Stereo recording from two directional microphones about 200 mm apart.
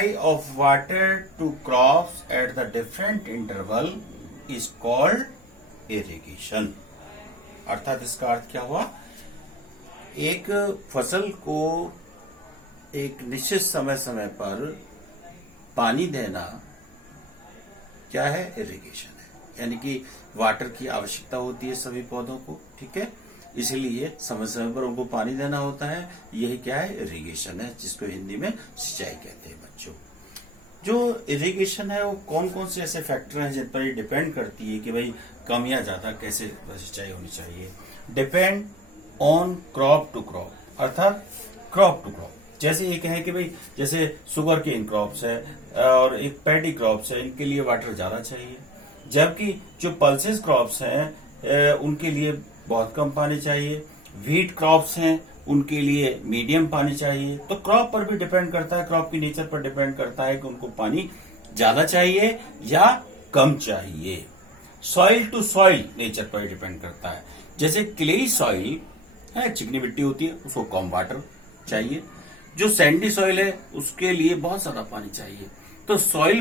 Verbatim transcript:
of water to crops at the different interval is called irrigation। अर्थात इसका अर्थ क्या हुआ, एक फसल को एक निश्चित समय समय पर पानी देना क्या है, इरिगेशन है। यानी कि वाटर की आवश्यकता होती है सभी पौधों को, ठीक है, इसलिए समय समय पर उनको पानी देना होता है। यही क्या है, इरिगेशन है, जिसको हिंदी में सिंचाई कहते हैं बच्चों। जो इरिगेशन है वो कौन कौन से ऐसे फैक्टर हैं जिन पर ये डिपेंड करती है कि भाई कम या ज्यादा कैसे सिंचाई होनी चाहिए। Depend on crop to crop, अर्थात क्रॉप टू क्रॉप। जैसे ये कहें कि भाई जैसे सुगर केन क्रॉप्स है और एक पैडी क्रॉप्स है, इनके लिए वाटर ज्यादा चाहिए, जबकि जो पल्सेस क्रॉप्स हैं उनके लिए बहुत कम पानी चाहिए। व्हीट क्रॉप्स हैं उनके लिए मीडियम पानी चाहिए। तो क्रॉप पर भी डिपेंड करता है, क्रॉप की नेचर पर डिपेंड करता है कि उनको पानी ज्यादा चाहिए या कम चाहिए। सॉइल टू सॉइल नेचर पर डिपेंड करता है। जैसे क्लेई सॉइल है, चिकनी मिट्टी होती है, उसको कम वाटर चाहिए। जो सैंडी सॉइल है उसके लिए बहुत ज्यादा पानी चाहिए। तो सॉइल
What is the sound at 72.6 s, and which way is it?
Speech, 10° right (ahead or behind).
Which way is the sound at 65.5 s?
25° right (ahead or behind).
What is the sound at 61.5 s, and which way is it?
Speech, 35° right (ahead or behind).